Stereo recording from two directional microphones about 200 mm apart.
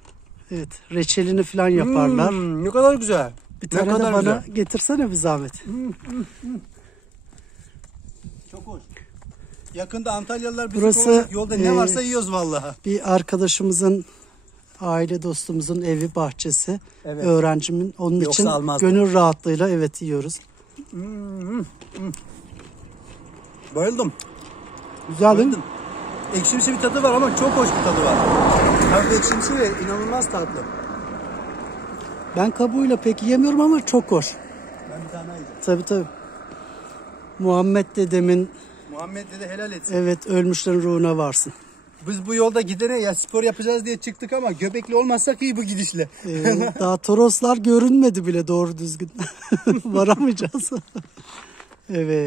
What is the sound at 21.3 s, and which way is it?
Speech, 10° left (ahead or behind).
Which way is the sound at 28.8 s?
55° left (ahead or behind).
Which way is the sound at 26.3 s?
10° left (ahead or behind).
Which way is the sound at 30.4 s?
60° left (ahead or behind).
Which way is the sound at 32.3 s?
5° left (ahead or behind).